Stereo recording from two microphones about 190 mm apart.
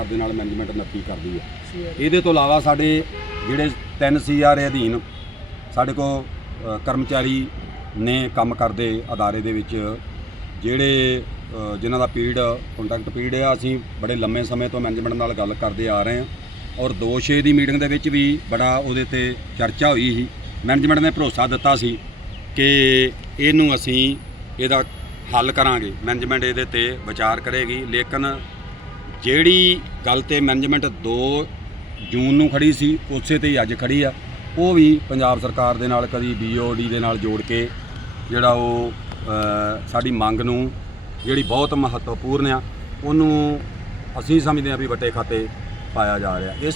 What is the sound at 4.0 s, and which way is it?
A man's voice, 5° right (ahead or behind).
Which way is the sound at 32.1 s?
90° right.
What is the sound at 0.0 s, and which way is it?
Speech, 40° left (ahead or behind).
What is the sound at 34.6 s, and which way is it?
Speech, 40° right (ahead or behind).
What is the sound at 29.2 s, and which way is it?
A man's voice, 40° right (ahead or behind).